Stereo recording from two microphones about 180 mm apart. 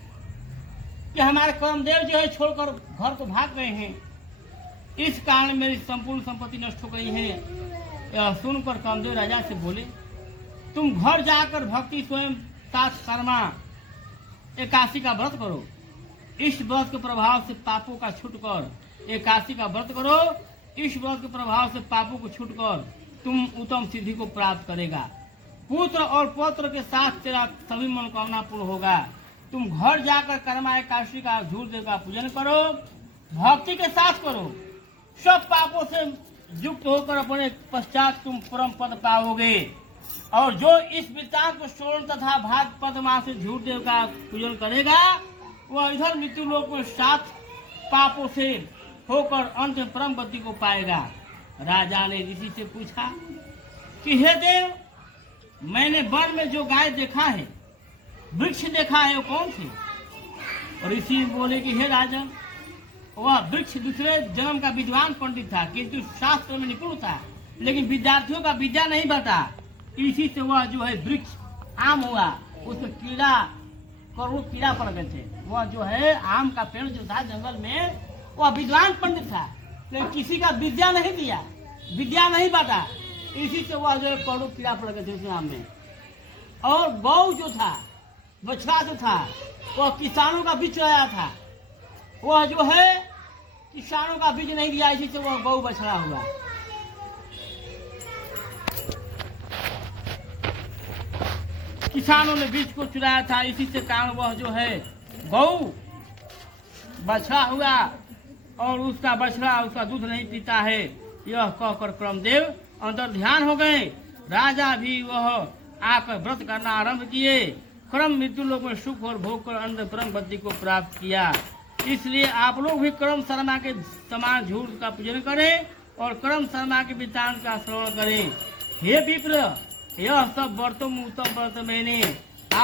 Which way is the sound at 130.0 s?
15° left (ahead or behind).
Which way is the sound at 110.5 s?
5° left (ahead or behind).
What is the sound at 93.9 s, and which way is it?
A woman's voice, 20° left (ahead or behind).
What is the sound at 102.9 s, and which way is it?
Speech, centre (ahead or behind).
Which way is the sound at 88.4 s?
15° left (ahead or behind).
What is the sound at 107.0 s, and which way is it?
A woman's voice, 5° left (ahead or behind).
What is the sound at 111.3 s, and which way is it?
Speech, 5° left (ahead or behind).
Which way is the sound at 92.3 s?
15° left (ahead or behind).